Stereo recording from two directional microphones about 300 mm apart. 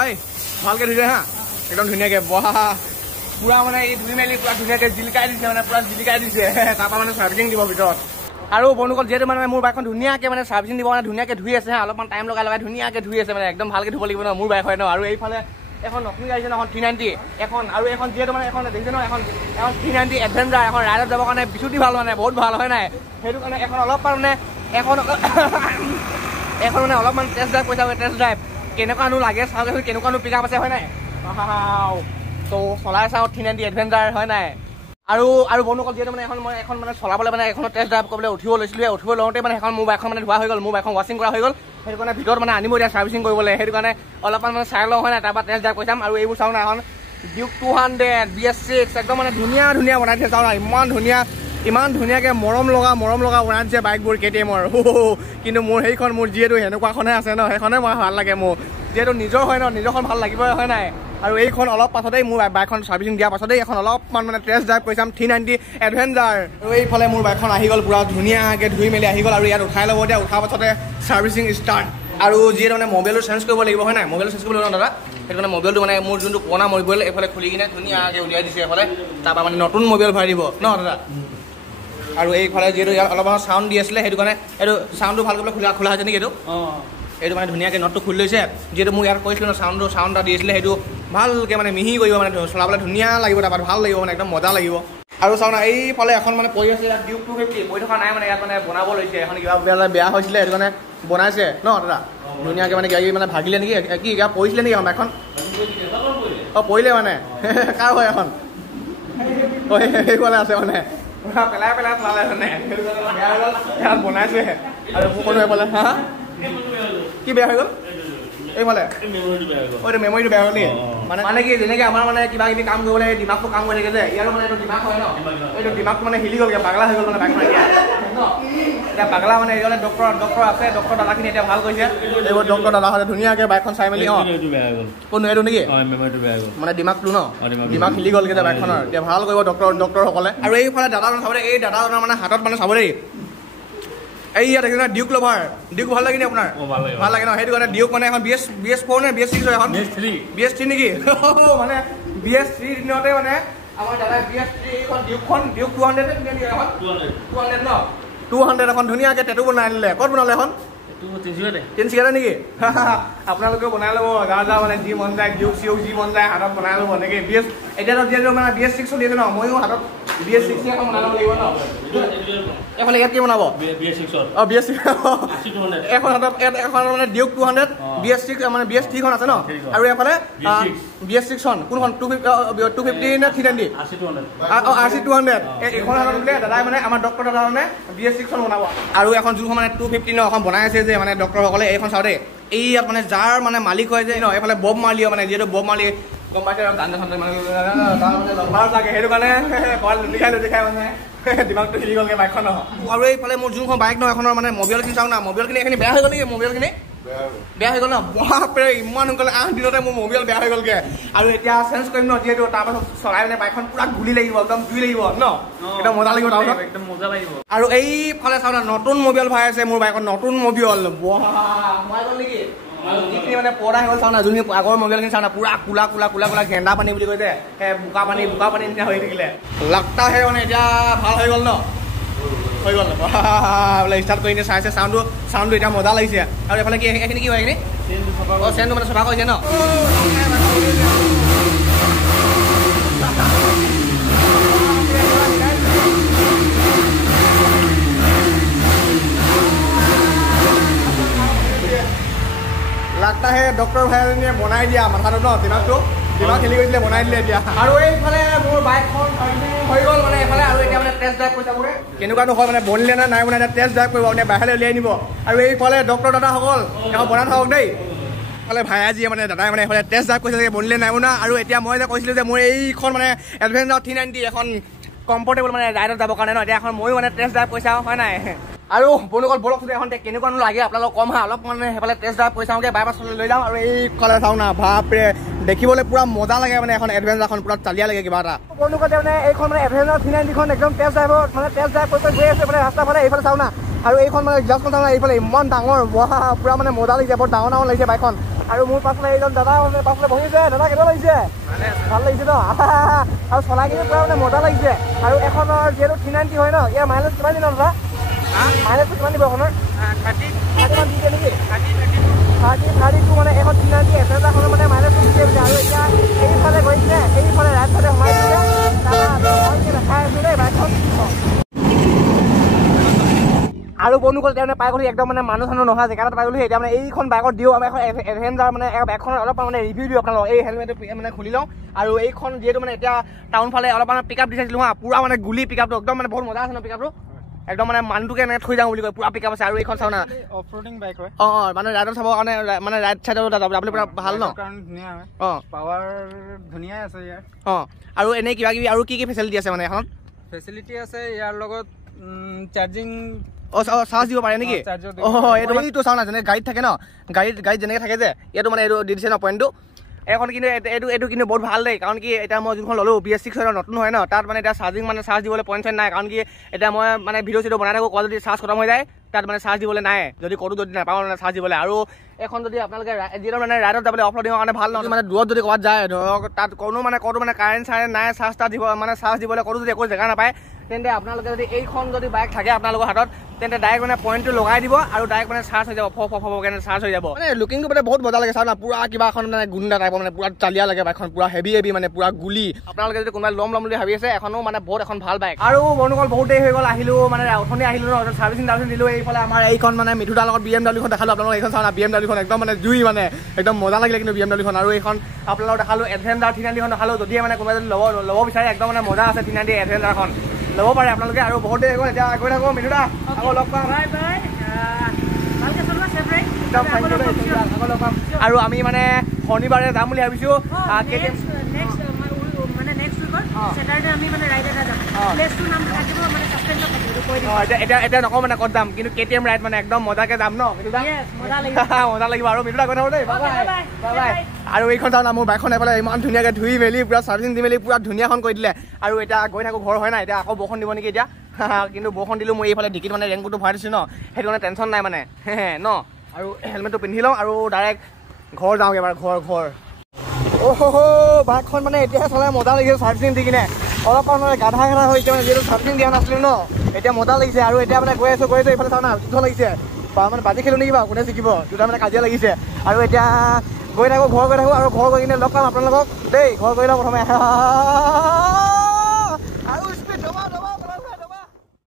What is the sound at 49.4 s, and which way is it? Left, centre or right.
A man's voice, centre.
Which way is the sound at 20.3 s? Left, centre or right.
Centre.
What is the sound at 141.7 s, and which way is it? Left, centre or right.
A man's voice, centre.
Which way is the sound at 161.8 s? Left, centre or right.
Centre.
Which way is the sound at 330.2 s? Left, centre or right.
Centre.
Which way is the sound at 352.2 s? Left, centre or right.
Centre.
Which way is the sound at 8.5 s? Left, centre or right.
Centre.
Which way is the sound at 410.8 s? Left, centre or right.
Centre.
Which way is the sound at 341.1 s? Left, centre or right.
Centre.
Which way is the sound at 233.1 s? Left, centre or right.
Centre.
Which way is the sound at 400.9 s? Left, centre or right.
Centre.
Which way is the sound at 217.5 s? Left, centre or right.
Centre.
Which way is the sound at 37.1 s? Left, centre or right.
Centre.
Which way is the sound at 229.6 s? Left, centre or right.
Centre.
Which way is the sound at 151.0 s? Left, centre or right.
Right.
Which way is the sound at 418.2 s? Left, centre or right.
Centre.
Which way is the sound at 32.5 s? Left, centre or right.
Centre.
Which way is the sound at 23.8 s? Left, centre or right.
Centre.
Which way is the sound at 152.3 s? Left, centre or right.
Centre.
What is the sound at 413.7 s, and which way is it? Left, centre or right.
Speech, centre.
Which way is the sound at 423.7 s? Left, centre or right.
Centre.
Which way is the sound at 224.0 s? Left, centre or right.
Centre.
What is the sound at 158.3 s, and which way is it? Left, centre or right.
A man's voice, centre.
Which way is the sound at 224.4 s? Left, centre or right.
Centre.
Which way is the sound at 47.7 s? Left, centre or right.
Centre.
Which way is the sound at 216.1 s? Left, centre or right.
Centre.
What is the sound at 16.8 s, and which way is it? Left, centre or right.
A man's voice, centre.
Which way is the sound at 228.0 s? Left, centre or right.
Centre.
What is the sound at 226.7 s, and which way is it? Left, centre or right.
Speech, centre.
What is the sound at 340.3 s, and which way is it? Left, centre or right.
Speech, centre.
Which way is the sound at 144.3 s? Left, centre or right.
Centre.